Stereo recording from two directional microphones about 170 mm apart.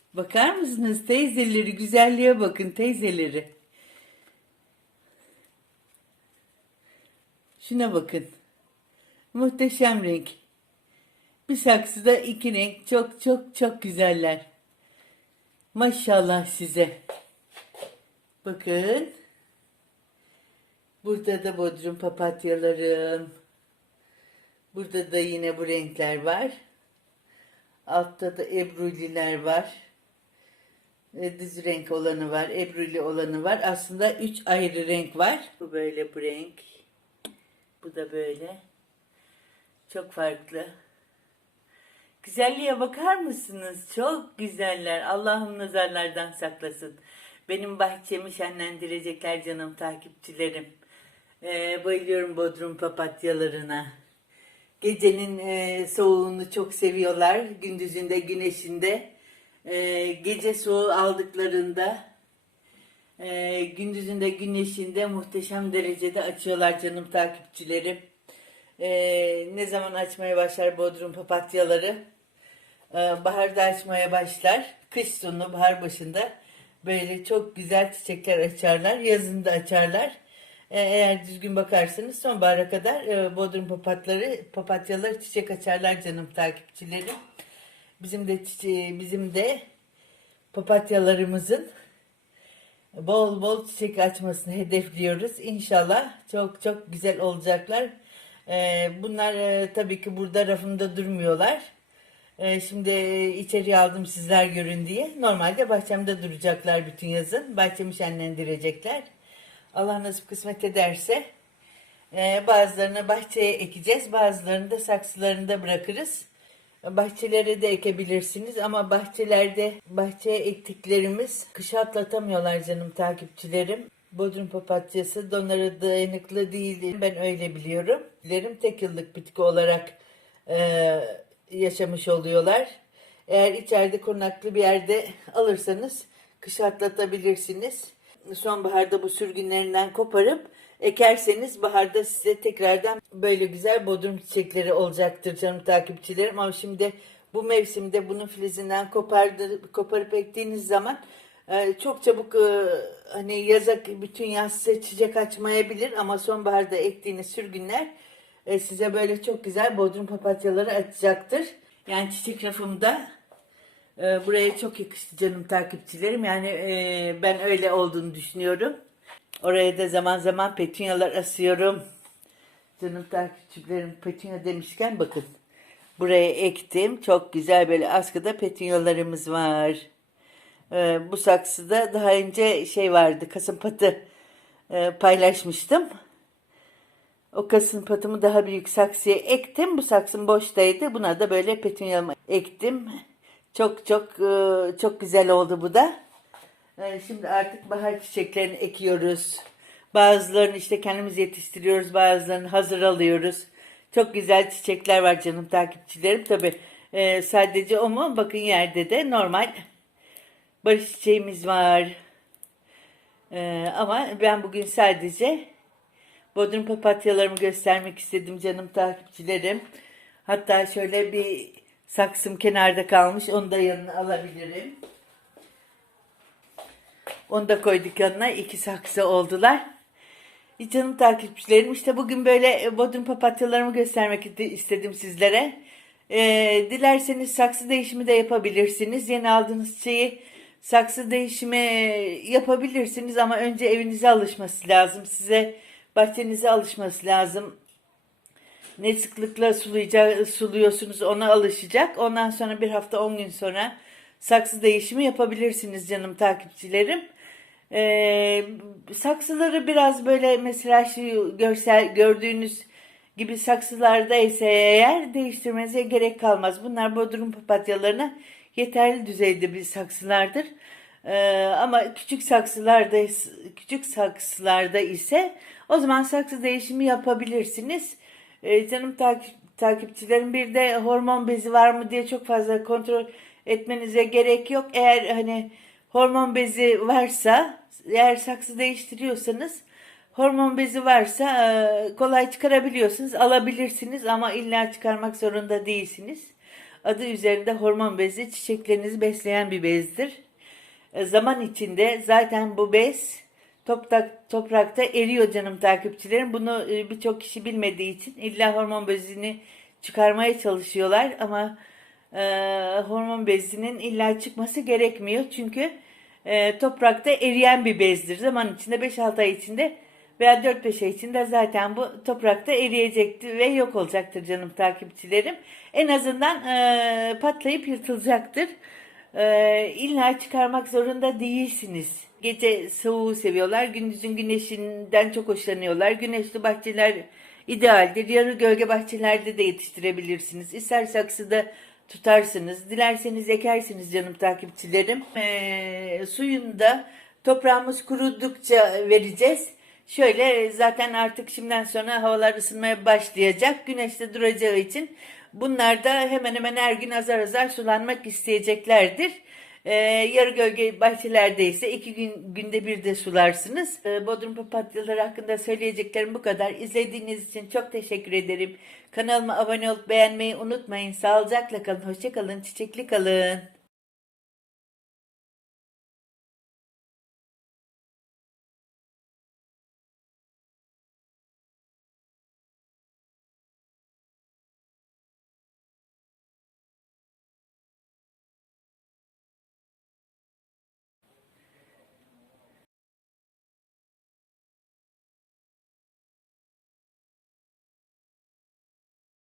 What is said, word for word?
Bakar mısınız teyzeleri, güzelliğe bakın teyzeleri. Şuna bakın. Muhteşem renk. Bir saksıda iki renk. Çok çok çok güzeller. Maşallah size. Bakın. Burada da bodrum papatyalarım. Burada da yine bu renkler var. Altta da ebruliler var. Düz renk olanı var. Ebruli olanı var. Aslında üç ayrı renk var. Bu böyle bu renk. Bu da böyle. Çok farklı. Güzelliğe bakar mısınız? Çok güzeller. Allah'ım nazarlardan saklasın. Benim bahçemi şenlendirecekler canım takipçilerim. Ee, bayılıyorum bodrum papatyalarına. Gecenin e, soğuğunu çok seviyorlar. Gündüzünde, güneşinde. E, gece soğuğu aldıklarında e, gündüzünde, güneşinde muhteşem derecede açıyorlar canım takipçilerim. E, ne zaman açmaya başlar bodrum papatyaları? E, baharda açmaya başlar. Kış sonu, bahar başında böyle çok güzel çiçekler açarlar. Yazında açarlar. Eğer düzgün bakarsanız sonbahara kadar e, bodrum papatyaları, papatyaları çiçek açarlar canım takipçilerim. Bizim de çiçeği, bizim de papatyalarımızın bol bol çiçek açmasını hedefliyoruz. İnşallah çok çok güzel olacaklar. E, bunlar e, tabii ki burada rafımda durmuyorlar. E, şimdi içeriye aldım sizler görün diye. Normalde bahçemde duracaklar bütün yazın. Bahçemi şenlendirecekler. Allah nasip kısmet ederse e, bazılarını bahçeye ekeceğiz. Bazılarını da saksılarında bırakırız. Bahçelere de ekebilirsiniz ama bahçelerde bahçeye ektiklerimiz kışı atlatamıyorlar canım takipçilerim. Bodrum papatyası donlara dayanıklı değil. Ben öyle biliyorum. Tek yıllık bitki olarak e, yaşamış oluyorlar. Eğer içeride korunaklı bir yerde alırsanız kışı atlatabilirsiniz. Sonbaharda bu sürgünlerinden koparıp ekerseniz baharda size tekrardan böyle güzel bodrum çiçekleri olacaktır canım takipçilerim. Ama şimdi bu mevsimde bunun filizinden kopardı, koparıp ektiğiniz zaman e, çok çabuk e, hani yaza bütün yaz size çiçek açmayabilir ama sonbaharda ektiğiniz sürgünler e, size böyle çok güzel bodrum papatyaları açacaktır. Yani çiçek rafımda e, buraya çok yakıştı canım takipçilerim. Yani e, ben öyle olduğunu düşünüyorum. Oraya da zaman zaman petunyalar asıyorum. Canım takipçilerim, petunya demişken bakın. Buraya ektim. Çok güzel böyle askıda petunyalarımız var. Ee, bu saksıda daha önce şey vardı. Kasımpatı e, paylaşmıştım. O kasımpatımı daha büyük saksıya ektim. Bu saksım boştaydı. Buna da böyle petunyamı ektim. Çok çok e, çok güzel oldu bu da. Şimdi artık bahar çiçeklerini ekiyoruz. Bazılarını işte kendimiz yetiştiriyoruz. Bazılarını hazır alıyoruz. Çok güzel çiçekler var canım takipçilerim. Tabii e, sadece o mu? Bakın yerde de normal barış çiçeğimiz var. E, ama ben bugün sadece Bodrum papatyalarımı göstermek istedim canım takipçilerim. Hatta şöyle bir saksım kenarda kalmış. Onu da yanına alabilirim. Onu da koyduk yanına. İki saksı oldular. Canım takipçilerim, işte bugün böyle bodrum papatyalarımı göstermek istedim sizlere. Ee, dilerseniz saksı değişimi de yapabilirsiniz. Yeni aldığınız şeyi saksı değişimi yapabilirsiniz ama önce evinize alışması lazım. Size bahçenize alışması lazım. Ne sıklıkla sulayacak, suluyorsunuz ona alışacak. Ondan sonra bir hafta on gün sonra saksı değişimi yapabilirsiniz canım takipçilerim. Ee, saksıları biraz böyle mesela şu görsel gördüğünüz gibi saksılarda ise eğer değiştirmenize gerek kalmaz. Bunlar bodrum papatyalarına yeterli düzeyde bir saksılardır. Ee, ama küçük saksılarda küçük saksılarda ise o zaman saksı değişimi yapabilirsiniz. Ee, canım takip, takipçilerim, bir de hormon bezi var mı diye çok fazla kontrol etmenize gerek yok. Eğer hani hormon bezi varsa, eğer saksı değiştiriyorsanız, hormon bezi varsa kolay çıkarabiliyorsunuz, alabilirsiniz ama illa çıkarmak zorunda değilsiniz. Adı üzerinde hormon bezi çiçeklerinizi besleyen bir bezdir. Zaman içinde zaten bu bez toprak, toprakta eriyor canım takipçilerim. Bunu birçok kişi bilmediği için illa hormon bezini çıkarmaya çalışıyorlar ama e, hormon bezinin illa çıkması gerekmiyor. Çünkü e, toprakta eriyen bir bezdir. Zaman içinde beş altı ay içinde veya dört beş ay içinde zaten bu toprakta eriyecektir ve yok olacaktır canım takipçilerim. En azından e, patlayıp yırtılacaktır. E, illa çıkarmak zorunda değilsiniz. Gece soğuğu seviyorlar, gündüzün güneşinden çok hoşlanıyorlar. Güneşli bahçeler idealdir. Yarı gölge bahçelerde de yetiştirebilirsiniz. İster saksıda tutarsınız, dilerseniz ekersiniz canım takipçilerim. E, suyunu da toprağımız kurudukça vereceğiz. Şöyle zaten artık şimdiden sonra havalar ısınmaya başlayacak. Güneşte duracağı için bunlar da hemen hemen her gün azar azar sulanmak isteyeceklerdir. Ee, yarı gölge bahçelerde ise iki gün günde bir de sularsınız. Ee, bodrum papatyaları hakkında söyleyeceklerim bu kadar. İzlediğiniz için çok teşekkür ederim. Kanalıma abone olup beğenmeyi unutmayın. Sağlıcakla kalın, hoşça kalın, çiçekli kalın.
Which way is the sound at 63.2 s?
25° right (ahead or behind).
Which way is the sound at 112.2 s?
25° right (ahead or behind).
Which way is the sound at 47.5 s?
10° right (ahead or behind).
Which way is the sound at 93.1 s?
25° right (ahead or behind).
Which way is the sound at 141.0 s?
20° right (ahead or behind).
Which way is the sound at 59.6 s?
20° right (ahead or behind).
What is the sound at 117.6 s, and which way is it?
Speech, 20° right (ahead or behind).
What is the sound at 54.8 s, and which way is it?
Speech, 15° right (ahead or behind).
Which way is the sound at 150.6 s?
25° right (ahead or behind).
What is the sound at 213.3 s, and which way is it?
A woman's voice, 5° right (ahead or behind).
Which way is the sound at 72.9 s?
30° right (ahead or behind).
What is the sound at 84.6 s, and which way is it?
Speech, 25° right (ahead or behind).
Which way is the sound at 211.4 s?
5° right (ahead or behind).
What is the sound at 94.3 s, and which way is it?
A woman's voice, 30° right (ahead or behind).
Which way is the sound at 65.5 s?
30° right (ahead or behind).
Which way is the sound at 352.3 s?
5° right (ahead or behind).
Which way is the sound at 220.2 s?
10° left (ahead or behind).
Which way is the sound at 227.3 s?
15° left (ahead or behind).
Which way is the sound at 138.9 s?
20° right (ahead or behind).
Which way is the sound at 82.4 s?
25° right (ahead or behind).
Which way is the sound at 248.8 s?
5° right (ahead or behind).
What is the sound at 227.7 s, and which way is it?
Speech, 10° right (ahead or behind).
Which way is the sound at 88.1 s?
30° right (ahead or behind).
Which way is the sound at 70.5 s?
30° right (ahead or behind).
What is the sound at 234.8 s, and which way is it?
Speech, 5° right (ahead or behind).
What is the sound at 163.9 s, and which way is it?
Speech, 30° right (ahead or behind).